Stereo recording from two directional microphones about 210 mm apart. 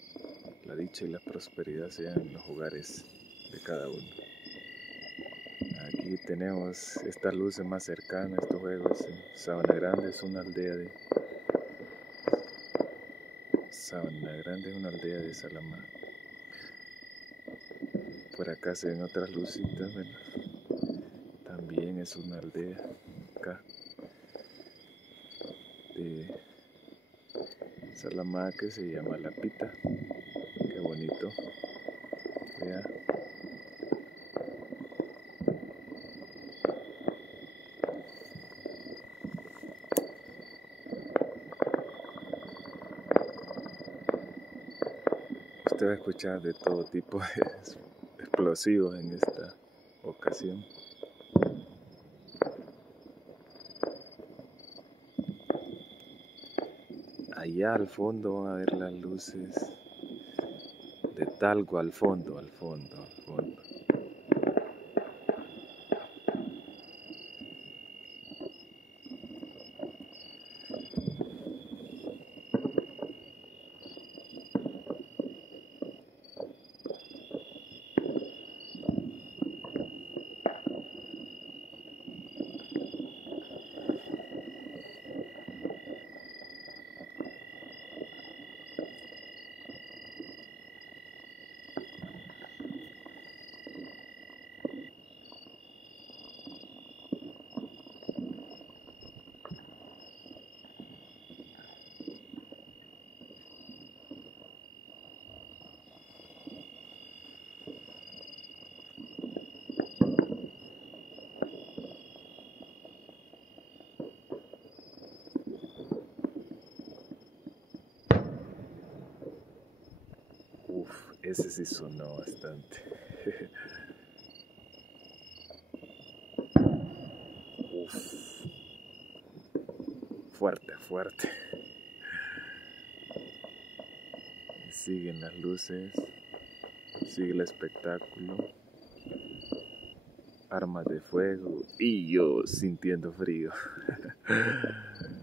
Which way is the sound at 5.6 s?
Centre (ahead or behind).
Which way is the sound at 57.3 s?
Centre (ahead or behind).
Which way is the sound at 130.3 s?
10° right (ahead or behind).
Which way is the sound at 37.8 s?
5° left (ahead or behind).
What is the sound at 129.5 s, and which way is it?
Music, 50° left (ahead or behind).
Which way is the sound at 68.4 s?
35° right (ahead or behind).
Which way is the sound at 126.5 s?
30° right (ahead or behind).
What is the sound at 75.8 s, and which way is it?
Walk, 20° left (ahead or behind).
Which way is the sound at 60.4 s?
40° left (ahead or behind).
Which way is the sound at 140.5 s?
5° right (ahead or behind).